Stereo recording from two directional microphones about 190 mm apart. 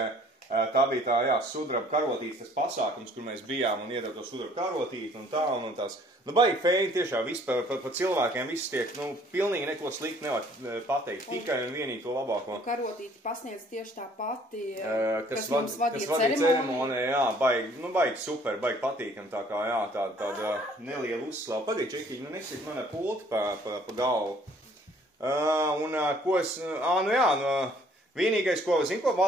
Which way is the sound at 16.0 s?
15° right (ahead or behind).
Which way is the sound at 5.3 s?
25° right (ahead or behind).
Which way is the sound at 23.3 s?
15° right (ahead or behind).